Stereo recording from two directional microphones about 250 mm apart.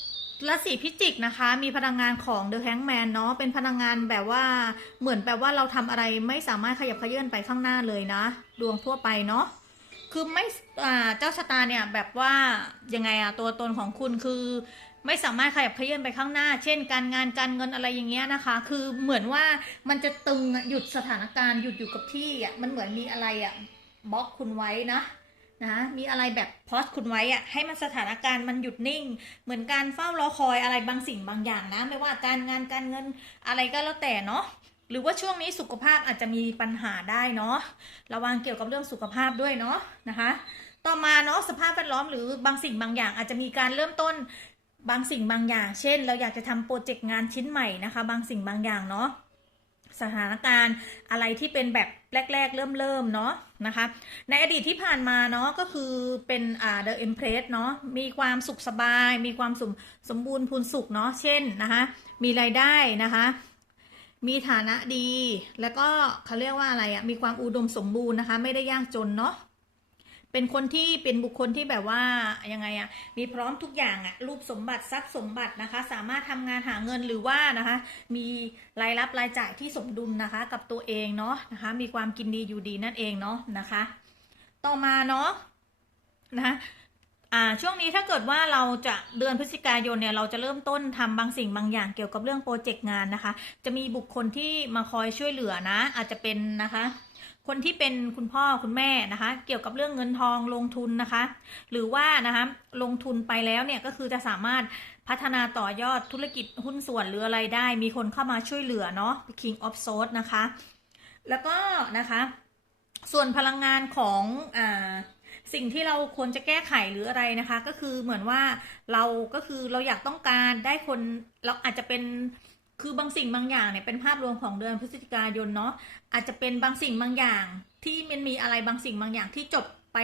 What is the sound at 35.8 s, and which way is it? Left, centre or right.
A woman's voice, right.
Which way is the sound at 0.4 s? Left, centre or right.
Centre.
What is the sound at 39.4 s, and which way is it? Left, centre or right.
A woman's voice, centre.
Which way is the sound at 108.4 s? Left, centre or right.
Centre.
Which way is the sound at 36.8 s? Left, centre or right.
Centre.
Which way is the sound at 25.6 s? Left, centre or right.
Right.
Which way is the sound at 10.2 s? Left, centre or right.
Centre.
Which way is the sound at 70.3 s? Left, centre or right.
Centre.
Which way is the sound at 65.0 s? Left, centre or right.
Centre.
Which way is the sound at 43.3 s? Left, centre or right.
Centre.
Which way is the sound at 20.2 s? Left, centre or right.
Right.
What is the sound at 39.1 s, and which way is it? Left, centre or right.
A woman's voice, centre.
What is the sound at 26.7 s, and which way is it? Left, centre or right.
A woman's voice, centre.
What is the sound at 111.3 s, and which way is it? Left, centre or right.
A woman's voice, centre.